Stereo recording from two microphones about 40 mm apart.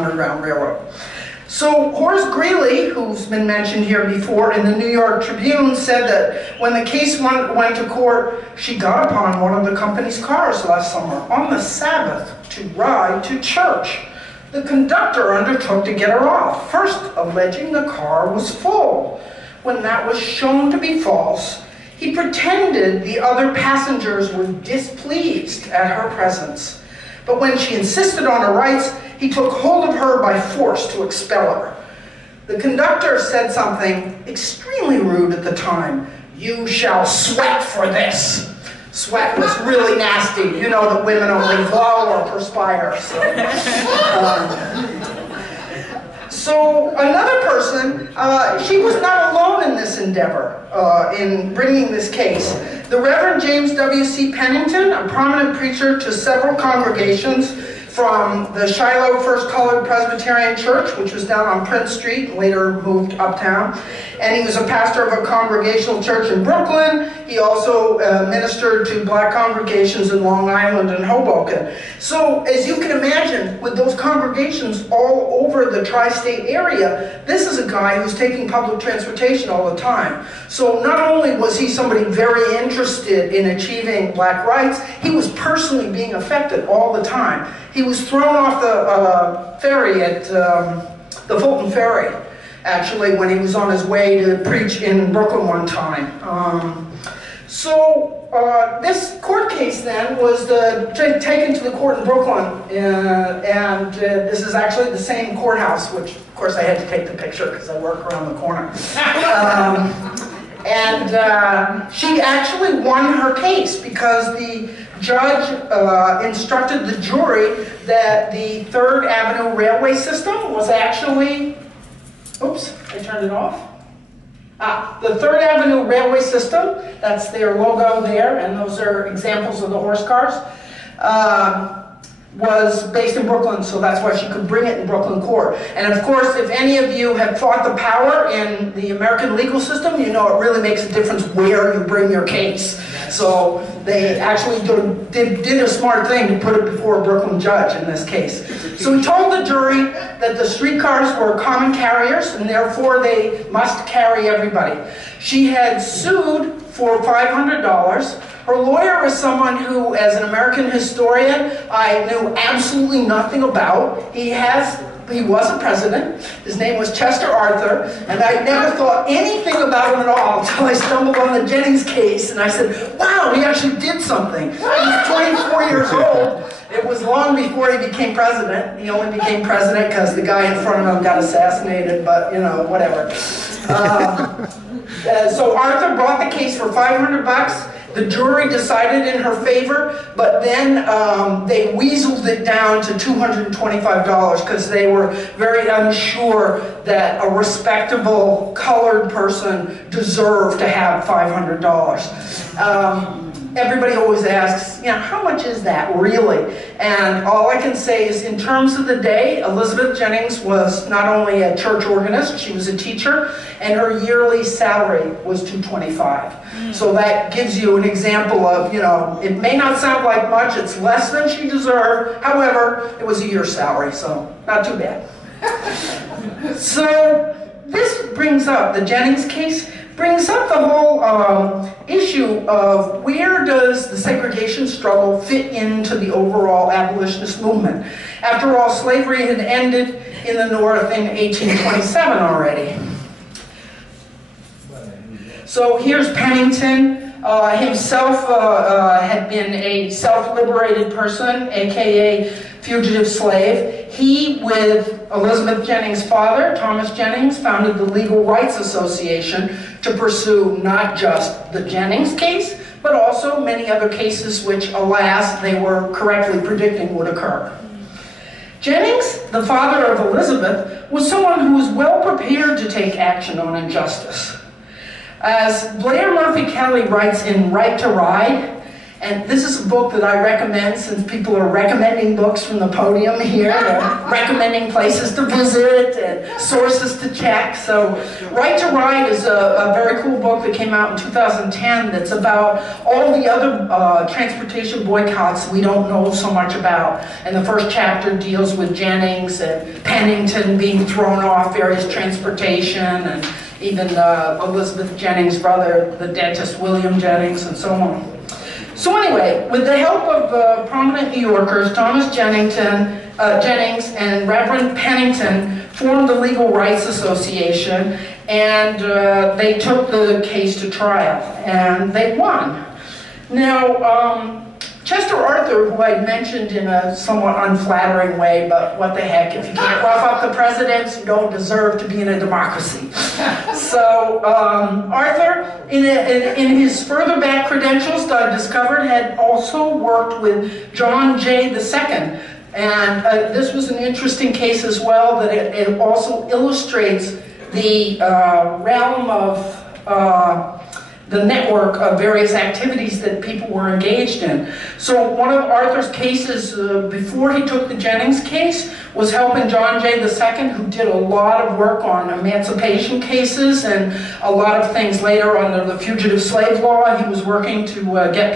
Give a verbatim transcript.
Underground Railroad. So Horace Greeley, who's been mentioned here before in the New York Tribune, said that when the case went, went to court, she got upon one of the company's cars last summer on the Sabbath to ride to church. The conductor undertook to get her off, first alleging the car was full. When that was shown to be false, he pretended the other passengers were displeased at her presence. But when she insisted on her rights, he took hold of her by force to expel her. The conductor said something extremely rude at the time. "You shall sweat for this." Sweat was really nasty. You know that women only glow or perspire. So, um, so another person, uh, she was not alone in this endeavor, uh, in bringing this case. The Reverend James W C Pennington, a prominent preacher to several congregations, from the Shiloh First Colored Presbyterian Church, which was down on Prince Street and later moved uptown. And he was a pastor of a congregational church in Brooklyn. He also uh, ministered to black congregations in Long Island and Hoboken. So, as you can imagine, with those congregations all over the tri-state area, this is a guy who's taking public transportation all the time. So not only was he somebody very interested in achieving black rights, he was personally being affected all the time. He was thrown off the uh, ferry at um, the Fulton Ferry, actually, when he was on his way to preach in Brooklyn one time. Um, so uh, this court case then was the, taken to the court in Brooklyn, uh, and uh, this is actually the same courthouse, which of course I had to take the picture because I work around the corner. Um, and uh, she actually won her case because the judge uh, instructed the jury that the Third Avenue railway system was actually, oops, I turned it off. Ah, the Third Avenue railway system, that's their logo there, and those are examples of the horse cars, uh, was based in Brooklyn, so that's why she could bring it in Brooklyn court. And of course, if any of you have fought the power in the American legal system, you know it really makes a difference where you bring your case. So they actually did, did, did a smart thing to put it before a Brooklyn judge in this case. So he told the jury that the streetcars were common carriers and therefore they must carry everybody. She had sued for five hundred dollars. Her lawyer is someone who, as an American historian, I knew absolutely nothing about. He has, he was a president. His name was Chester Arthur, and I never thought anything about him at all until I stumbled on the Jennings case, and I said, wow, he actually did something. He was twenty-four years old. It was long before he became president. He only became president because the guy in front of him got assassinated, but, you know, whatever. Uh, Uh, so Arthur brought the case for five hundred bucks. The jury decided in her favor, but then um, they weaseled it down to two hundred twenty-five dollars because they were very unsure that a respectable colored person deserved to have five hundred dollars. Um, everybody always asks, you know, how much is that really? And all I can say is, in terms of the day, Elizabeth Jennings was not only a church organist, she was a teacher, and her yearly salary was two hundred twenty-five dollars. Mm. So that gives you an example of, you know, it may not sound like much, it's less than she deserved, however, it was a year's salary, so not too bad. So this brings up, the Jennings case, brings up the whole um, issue of where does the segregation struggle fit into the overall abolitionist movement. After all, slavery had ended in the North in eighteen twenty-seven already. So here's Pennington. Uh, himself uh, uh, had been a self-liberated person, aka fugitive slave. He, with Elizabeth Jennings' father, Thomas Jennings, founded the Legal Rights Association to pursue not just the Jennings case, but also many other cases which, alas, they were correctly predicting would occur. Jennings, the father of Elizabeth, was someone who was well prepared to take action on injustice. As Blair Murphy Kelly writes in Right to Ride, and this is a book that I recommend since people are recommending books from the podium here, they're recommending places to visit and sources to check. So Right to Ride is a, a very cool book that came out in two thousand ten that's about all the other uh, transportation boycotts we don't know so much about. And the first chapter deals with Jennings and Pennington being thrown off various transportation, and even uh, Elizabeth Jennings' brother, the dentist William Jennings, and so on. So anyway, with the help of uh, prominent New Yorkers, Thomas Jennington, uh, Jennings and Reverend Pennington formed the Legal Rights Association, and uh, they took the case to trial, and they won. Now, um, Chester Arthur, who I mentioned in a somewhat unflattering way, but what the heck, if you can't rough up the presidents, you don't deserve to be in a democracy. So um, Arthur, in, a, in, in his further back credentials that I discovered, had also worked with John Jay the Second. And uh, this was an interesting case as well, that it, it also illustrates the uh, realm of uh, the network of various activities that people were engaged in. So one of Arthur's cases uh, before he took the Jennings case was helping John Jay the Second, who did a lot of work on emancipation cases and a lot of things later under the fugitive slave law. He was working to uh, get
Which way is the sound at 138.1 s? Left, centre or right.
Centre.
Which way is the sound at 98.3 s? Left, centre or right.
Right.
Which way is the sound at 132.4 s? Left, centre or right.
Centre.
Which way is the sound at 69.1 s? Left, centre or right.
Centre.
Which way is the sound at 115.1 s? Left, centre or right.
Centre.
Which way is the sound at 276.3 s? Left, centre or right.
Centre.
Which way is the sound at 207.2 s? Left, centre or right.
Centre.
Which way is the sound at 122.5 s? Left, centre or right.
Centre.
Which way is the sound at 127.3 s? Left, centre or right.
Centre.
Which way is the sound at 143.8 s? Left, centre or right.
Centre.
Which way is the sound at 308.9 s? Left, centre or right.
Centre.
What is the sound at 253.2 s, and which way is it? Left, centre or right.
A woman's voice, centre.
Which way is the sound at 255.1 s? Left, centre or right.
Centre.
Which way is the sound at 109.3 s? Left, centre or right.
Centre.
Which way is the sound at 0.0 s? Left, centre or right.
Centre.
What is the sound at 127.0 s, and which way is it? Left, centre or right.
A man's voice, centre.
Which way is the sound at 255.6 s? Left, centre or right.
Centre.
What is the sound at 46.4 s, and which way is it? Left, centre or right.
A woman's voice, centre.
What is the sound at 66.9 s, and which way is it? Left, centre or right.
A woman's voice, centre.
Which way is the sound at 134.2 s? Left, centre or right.
Centre.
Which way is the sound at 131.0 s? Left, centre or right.
Centre.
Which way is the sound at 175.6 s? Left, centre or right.
Centre.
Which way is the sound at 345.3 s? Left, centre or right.
Centre.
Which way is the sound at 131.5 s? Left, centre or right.
Centre.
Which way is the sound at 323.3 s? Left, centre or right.
Centre.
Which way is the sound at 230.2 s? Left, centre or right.
Centre.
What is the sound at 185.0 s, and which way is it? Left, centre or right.
A man's voice, centre.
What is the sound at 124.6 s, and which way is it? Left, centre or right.
Speech, centre.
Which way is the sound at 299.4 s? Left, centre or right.
Centre.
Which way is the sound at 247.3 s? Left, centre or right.
Centre.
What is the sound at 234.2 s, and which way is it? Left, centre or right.
A man's voice, centre.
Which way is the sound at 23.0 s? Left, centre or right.
Centre.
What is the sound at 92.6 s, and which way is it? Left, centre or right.
A woman's voice, centre.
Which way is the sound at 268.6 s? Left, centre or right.
Centre.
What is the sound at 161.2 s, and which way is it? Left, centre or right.
A man's voice, centre.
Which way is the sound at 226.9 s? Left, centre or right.
Centre.